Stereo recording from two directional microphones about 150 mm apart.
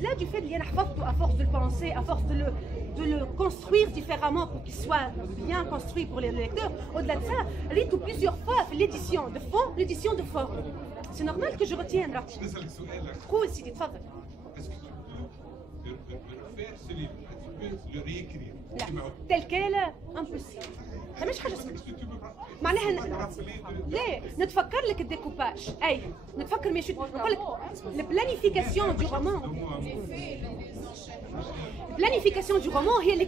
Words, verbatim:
Là, du fait, à force de le penser, à force de le, de le construire différemment pour qu'il soit bien construit pour les lecteurs, au-delà de ça, elle tout plusieurs fois l'édition de fond, l'édition de forme. C'est normal que je retienne. قول سيدي تفضل. لا tel quel impossible. ما مش حاجه اسمها معناها ليه نتفكر لك الديكوباج اي نتفكر ماشي نقول لك البلانيفيكاسيون دو رومان البلانيفيكاسيون دو رومان هي اللي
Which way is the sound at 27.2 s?
10° right (ahead or behind).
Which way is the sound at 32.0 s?
5° left (ahead or behind).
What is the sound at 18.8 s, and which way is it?
A woman's voice, centre (ahead or behind).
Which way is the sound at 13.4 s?
Centre (ahead or behind).